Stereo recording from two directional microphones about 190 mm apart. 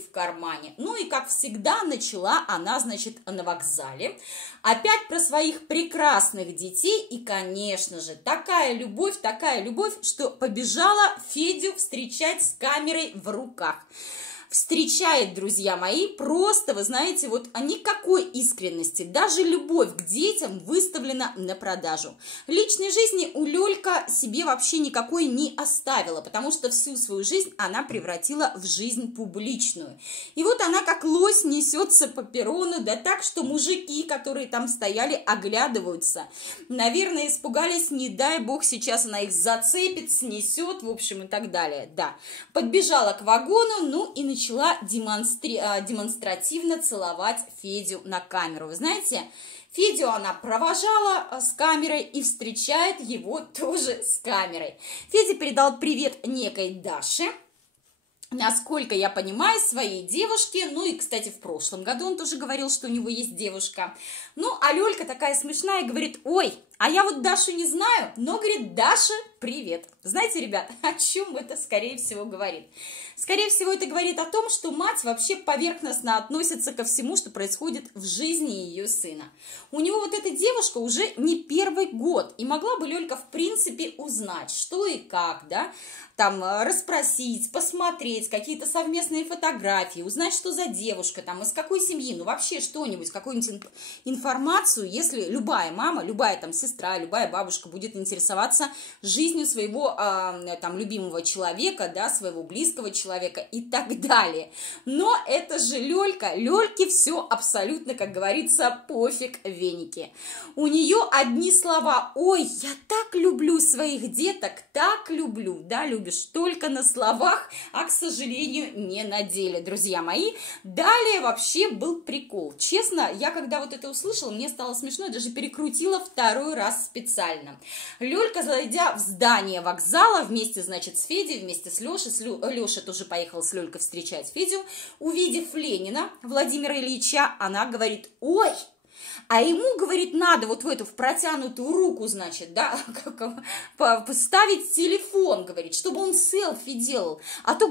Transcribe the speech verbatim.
в кармане. Ну и, как всегда, начала она, значит, на вокзале. Опять про своих прекрасных детей. И, конечно же, такая любовь, такая любовь, что побежала Федю встречать с камерой в руках. Встречает, друзья мои, просто, вы знаете, вот никакой искренности, даже любовь к детям выставлена на продажу. Личной жизни у Лёлька себе вообще никакой не оставила, потому что всю свою жизнь она превратила в жизнь публичную. И вот она как лось несется по перрону, да так, что мужики, которые там стояли, оглядываются. Наверное, испугались, не дай бог, сейчас она их зацепит, снесет, в общем, и так далее. Да, подбежала к вагону, ну и начала начала демонстри... демонстративно целовать Федю на камеру. Вы знаете, Федю она провожала с камерой и встречает его тоже с камерой. Федя передал привет некой Даше, насколько я понимаю, своей девушке. Ну и, кстати, в прошлом году он тоже говорил, что у него есть девушка. Ну, а Лёлька такая смешная говорит: ой, а я вот Дашу не знаю, но, говорит, Даша, привет. Знаете, ребят, о чем это, скорее всего, говорит? Скорее всего, это говорит о том, что мать вообще поверхностно относится ко всему, что происходит в жизни ее сына. У него вот эта девушка уже не первый год, и могла бы Лёлька, в принципе, узнать, что и как, да, там, расспросить, посмотреть какие-то совместные фотографии, узнать, что за девушка, там, из какой семьи, ну, вообще что-нибудь, какую-нибудь информацию, если любая мама, любая там сестра, любая бабушка будет интересоваться жизнью своего э, там любимого человека, да, своего близкого человека и так далее. Но это же Лёлька, Лёльке все абсолютно, как говорится, пофиг веники. У нее одни слова: ой, я так люблю своих деток, так люблю, да, любишь только на словах, а, к сожалению, не на деле, друзья мои. Далее вообще был прикол. Честно, я когда вот это услышала, мне стало смешно, я даже перекрутила второй раз специально. Лёлька, зайдя в здание вокзала вместе, значит, с Федей, вместе с Лешей, с Лё... Леша тоже поехал с Лёлькой встречать Федю, увидев Ленина, Владимира Ильича, она говорит: ой, а ему, говорит, надо вот в эту, в протянутую руку, значит, да, поставить телефон, говорит, чтобы он селфи делал, а то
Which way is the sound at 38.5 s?
Centre (ahead or behind).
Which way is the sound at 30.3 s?
15° left (ahead or behind).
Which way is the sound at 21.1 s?
20° left (ahead or behind).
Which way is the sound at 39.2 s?
15° left (ahead or behind).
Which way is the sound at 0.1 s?
30° left (ahead or behind).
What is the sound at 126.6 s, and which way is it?
A woman's voice, 30° left (ahead or behind).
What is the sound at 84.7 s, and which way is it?
A woman's voice, 25° left (ahead or behind).